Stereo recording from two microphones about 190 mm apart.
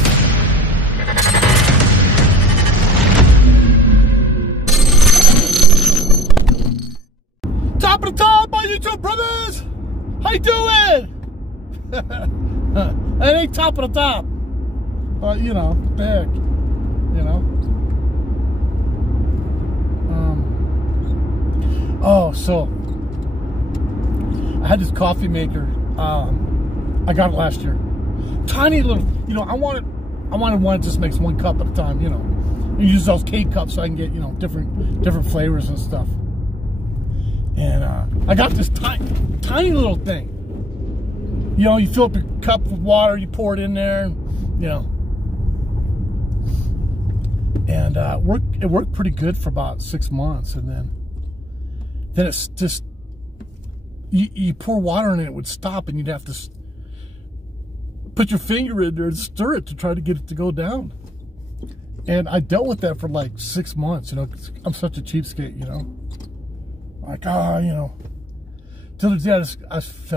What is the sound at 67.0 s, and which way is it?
Speech, 25° right (ahead or behind).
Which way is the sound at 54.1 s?
30° right (ahead or behind).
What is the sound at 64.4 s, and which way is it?
Speech, 30° right (ahead or behind).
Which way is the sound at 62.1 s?
25° right (ahead or behind).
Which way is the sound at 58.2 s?
30° right (ahead or behind).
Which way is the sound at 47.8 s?
30° right (ahead or behind).